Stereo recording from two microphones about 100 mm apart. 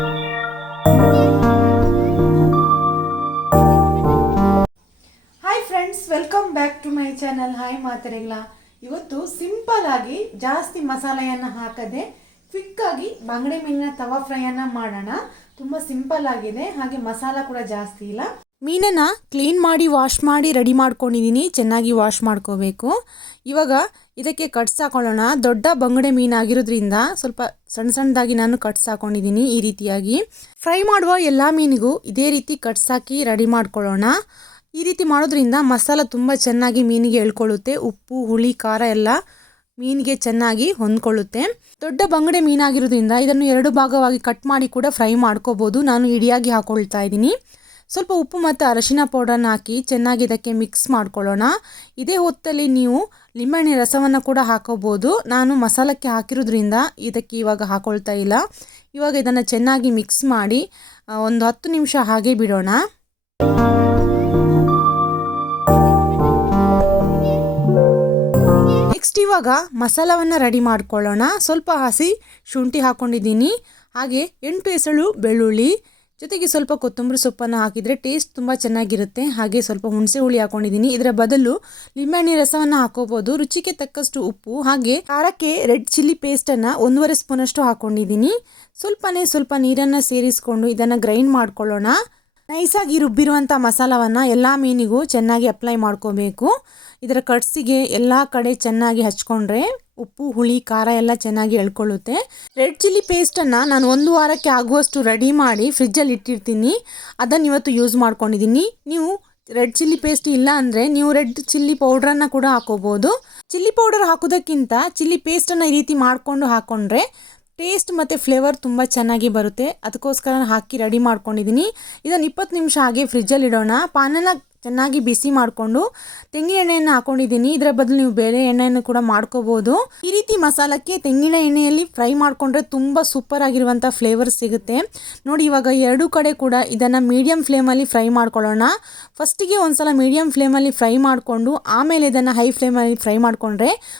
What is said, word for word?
Hi friends, welcome back to my channel. Hi ಮಾತರೆಗಳ. ಇವತ್ತು simple ಆಗಿ ಜಾಸ್ತಿ ಮಸಾಲೆಯನ್ನು ಹಾಕದೆ ಕ್ವಿಕ್ ಆಗಿ ಬಂಗಡೆ ಮೀನಿನ ತವಾ ಫ್ರೈಯನ್ನು ಮಾಡೋಣ. ತುಂಬ ಸಿಂಪಲ್ ಆಗಿದೆ, ಹಾಗೆ ಮಸಾಲ ಕೂಡ ಜಾಸ್ತಿ ಇಲ್ಲ. ಮೀನನ್ನು ಕ್ಲೀನ್ ಮಾಡಿ ವಾಶ್ ಮಾಡಿ ರೆಡಿ ಮಾಡ್ಕೊಂಡಿದ್ದೀನಿ. ಚೆನ್ನಾಗಿ ವಾಶ್ ಮಾಡ್ಕೋಬೇಕು. ಇವಾಗ ಇದಕ್ಕೆ ಕಟ್ಸ್ ಹಾಕೊಳ್ಳೋಣ. ದೊಡ್ಡ ಬಂಗಡೆ ಮೀನಾಗಿರೋದ್ರಿಂದ ಸ್ವಲ್ಪ ಸಣ್ಣ ಸಣ್ಣದಾಗಿ ನಾನು ಕಟ್ಸ್ ಹಾಕೊಂಡಿದ್ದೀನಿ. ಈ ರೀತಿಯಾಗಿ ಫ್ರೈ ಮಾಡುವ ಎಲ್ಲ ಮೀನಿಗೂ ಇದೇ ರೀತಿ ಕಟ್ಸ್ ಹಾಕಿ ರೆಡಿ ಮಾಡ್ಕೊಳ್ಳೋಣ. ಈ ರೀತಿ ಮಾಡೋದ್ರಿಂದ ಮಸಾಲ ತುಂಬ ಚೆನ್ನಾಗಿ ಮೀನಿಗೆ ಎಳ್ಕೊಳ್ಳುತ್ತೆ. ಉಪ್ಪು, ಹುಳಿ, ಖಾರ ಎಲ್ಲ ಮೀನಿಗೆ ಚೆನ್ನಾಗಿ ಹೊಂದ್ಕೊಳ್ಳುತ್ತೆ. ದೊಡ್ಡ ಬಂಗಡೆ ಮೀನಾಗಿರೋದ್ರಿಂದ ಇದನ್ನು ಎರಡು ಭಾಗವಾಗಿ ಕಟ್ ಮಾಡಿ ಕೂಡ ಫ್ರೈ ಮಾಡ್ಕೋಬೋದು. ನಾನು ಇಡಿಯಾಗಿ ಹಾಕೊಳ್ತಾ ಇದ್ದೀನಿ. ಸ್ವಲ್ಪ ಉಪ್ಪು ಮತ್ತು ಅರಶಿನ ಪೌಡರ್ನ ಹಾಕಿ ಚೆನ್ನಾಗಿ ಇದಕ್ಕೆ ಮಿಕ್ಸ್ ಮಾಡ್ಕೊಳ್ಳೋಣ. ಇದೇ ಹೊತ್ತಲ್ಲಿ ನೀವು ಲಿಂಬೆಹಣ್ಣಿನ ರಸವನ್ನು ಕೂಡ ಹಾಕೋಬೋದು. ನಾನು ಮಸಾಲಕ್ಕೆ ಹಾಕಿರೋದ್ರಿಂದ ಇದಕ್ಕೆ ಇವಾಗ ಹಾಕೊಳ್ತಾ ಇಲ್ಲ. ಇವಾಗ ಇದನ್ನು ಚೆನ್ನಾಗಿ ಮಿಕ್ಸ್ ಮಾಡಿ ಒಂದು ಹತ್ತು ನಿಮಿಷ ಹಾಗೆ ಬಿಡೋಣ. ನೆಕ್ಸ್ಟ್ ಇವಾಗ ಮಸಾಲವನ್ನು ರೆಡಿ ಮಾಡ್ಕೊಳ್ಳೋಣ. ಸ್ವಲ್ಪ ಹಸಿ ಶುಂಠಿ ಹಾಕ್ಕೊಂಡಿದ್ದೀನಿ, ಹಾಗೆ ಎಂಟು ಎಸಳು ಬೆಳ್ಳುಳ್ಳಿ, ಜೊತೆಗೆ ಸ್ವಲ್ಪ ಕೊತ್ತಂಬರಿ ಸೊಪ್ಪನ್ನು ಹಾಕಿದರೆ ಟೇಸ್ಟ್ ತುಂಬ ಚೆನ್ನಾಗಿರುತ್ತೆ. ಹಾಗೆ ಸ್ವಲ್ಪ ಹುಣಸೆ ಹುಳಿ ಹಾಕ್ಕೊಂಡಿದ್ದೀನಿ. ಇದರ ಬದಲು ಲಿಂಬೆಹಣ್ಣಿನ ರಸವನ್ನು ಹಾಕೋಬೋದು. ರುಚಿಗೆ ತಕ್ಕಷ್ಟು ಉಪ್ಪು, ಹಾಗೆ ಖಾರಕ್ಕೆ ರೆಡ್ ಚಿಲ್ಲಿ ಪೇಸ್ಟನ್ನು ಒಂದೂವರೆ ಸ್ಪೂನಷ್ಟು ಹಾಕ್ಕೊಂಡಿದ್ದೀನಿ. ಸ್ವಲ್ಪನೇ ಸ್ವಲ್ಪ ನೀರನ್ನು ಸೇರಿಸ್ಕೊಂಡು ಇದನ್ನು ಗ್ರೈಂಡ್ ಮಾಡ್ಕೊಳ್ಳೋಣ. ನೈಸಾಗಿ ರುಬ್ಬಿರುವಂಥ ಮಸಾಲವನ್ನು ಎಲ್ಲ ಮೀನಿಗೂ ಚೆನ್ನಾಗಿ ಅಪ್ಲೈ ಮಾಡ್ಕೋಬೇಕು. ಇದರ ಕಟ್ಸಿಗೆ ಎಲ್ಲ ಕಡೆ ಚೆನ್ನಾಗಿ ಹಚ್ಕೊಂಡ್ರೆ ಉಪ್ಪು, ಹುಳಿ, ಖಾರ ಎಲ್ಲ ಚೆನ್ನಾಗಿ ಎಳ್ಕೊಳ್ಳುತ್ತೆ. ರೆಡ್ ಚಿಲ್ಲಿ ಪೇಸ್ಟನ್ನು ನಾನು ಒಂದು ವಾರಕ್ಕೆ ಆಗುವಷ್ಟು ರೆಡಿ ಮಾಡಿ ಫ್ರಿಜ್ಜಲ್ಲಿ ಇಟ್ಟಿರ್ತೀನಿ. ಅದನ್ನು ಇವತ್ತು ಯೂಸ್ ಮಾಡ್ಕೊಂಡಿದ್ದೀನಿ. ನೀವು ರೆಡ್ ಚಿಲ್ಲಿ ಪೇಸ್ಟ್ ಇಲ್ಲ ಅಂದರೆ ನೀವು ರೆಡ್ ಚಿಲ್ಲಿ ಪೌಡ್ರನ್ನು ಕೂಡ ಹಾಕೋಬೋದು. ಚಿಲ್ಲಿ ಪೌಡರ್ ಹಾಕೋದಕ್ಕಿಂತ ಚಿಲ್ಲಿ ಪೇಸ್ಟನ್ನು ಈ ರೀತಿ ಮಾಡಿಕೊಂಡು ಹಾಕ್ಕೊಂಡ್ರೆ ಟೇಸ್ಟ್ ಮತ್ತು ಫ್ಲೇವರ್ ತುಂಬ ಚೆನ್ನಾಗಿ ಬರುತ್ತೆ. ಅದಕ್ಕೋಸ್ಕರ ಹಾಕಿ ರೆಡಿ ಮಾಡ್ಕೊಂಡಿದ್ದೀನಿ. ಇದನ್ನು ಇಪ್ಪತ್ತು ನಿಮಿಷ ಹಾಗೆ ಫ್ರಿಜ್ಜಲ್ಲಿ ಇಡೋಣ. ಪಾನನ್ನು ಚೆನ್ನಾಗಿ ಬಿಸಿ ಮಾಡಿಕೊಂಡು ತೆಂಗಿನ ಎಣ್ಣೆಯನ್ನು ಹಾಕೊಂಡಿದ್ದೀನಿ. ಇದರ ಬದಲು ನೀವು ಬೇರೆ ಎಣ್ಣೆಯನ್ನು ಕೂಡ ಮಾಡ್ಕೋಬೋದು. ಈ ರೀತಿ ಮಸಾಲಕ್ಕೆ ತೆಂಗಿನ ಎಣ್ಣೆಯಲ್ಲಿ ಫ್ರೈ ಮಾಡಿಕೊಂಡ್ರೆ ತುಂಬ ಸೂಪರ್ ಆಗಿರುವಂಥ ಫ್ಲೇವರ್ ಸಿಗುತ್ತೆ. ನೋಡಿ, ಇವಾಗ ಎರಡೂ ಕಡೆ ಕೂಡ ಇದನ್ನು ಮೀಡಿಯಮ್ ಫ್ಲೇಮಲ್ಲಿ ಫ್ರೈ ಮಾಡ್ಕೊಳ್ಳೋಣ. ಫಸ್ಟಿಗೆ ಒಂದು ಸಲ ಮೀಡಿಯಮ್ ಫ್ಲೇಮಲ್ಲಿ ಫ್ರೈ ಮಾಡಿಕೊಂಡು ಆಮೇಲೆ ಇದನ್ನು ಹೈ ಫ್ಲೇಮಲ್ಲಿ ಫ್ರೈ ಮಾಡಿಕೊಂಡ್ರೆ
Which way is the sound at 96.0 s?
55° left (ahead or behind).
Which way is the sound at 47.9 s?
40° left (ahead or behind).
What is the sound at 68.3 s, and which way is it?
Music, 15° left (ahead or behind).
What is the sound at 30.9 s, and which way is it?
A woman's voice, 30° left (ahead or behind).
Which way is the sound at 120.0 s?
60° left (ahead or behind).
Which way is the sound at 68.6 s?
Centre (ahead or behind).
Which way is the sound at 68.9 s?
35° left (ahead or behind).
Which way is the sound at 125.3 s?
35° left (ahead or behind).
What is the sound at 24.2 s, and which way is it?
A woman's voice, 60° left (ahead or behind).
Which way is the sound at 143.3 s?
45° left (ahead or behind).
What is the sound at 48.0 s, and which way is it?
Speech, 40° left (ahead or behind).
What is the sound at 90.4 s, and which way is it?
A woman's voice, 45° left (ahead or behind).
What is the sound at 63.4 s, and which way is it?
Music, centre (ahead or behind).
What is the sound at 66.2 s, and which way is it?
Music, centre (ahead or behind).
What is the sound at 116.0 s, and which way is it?
A woman's voice, 50° left (ahead or behind).